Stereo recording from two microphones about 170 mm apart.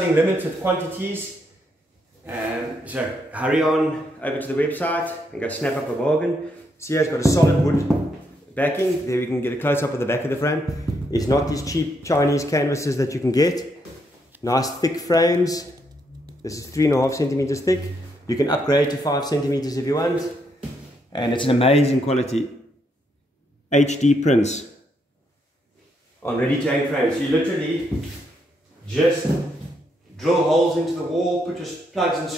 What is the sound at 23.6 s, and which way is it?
A man's voice, 45° left (ahead or behind).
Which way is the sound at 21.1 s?
30° left (ahead or behind).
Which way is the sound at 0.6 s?
10° right (ahead or behind).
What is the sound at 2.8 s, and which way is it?
Speech, 10° right (ahead or behind).